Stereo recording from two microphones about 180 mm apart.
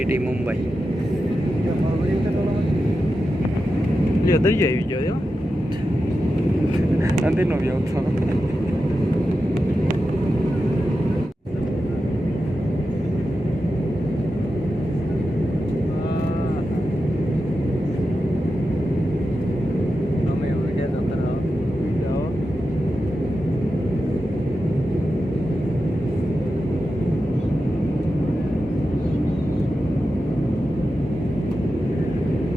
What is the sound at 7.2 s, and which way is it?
Speech, 10° right (ahead or behind).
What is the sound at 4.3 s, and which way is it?
Speech, 20° left (ahead or behind).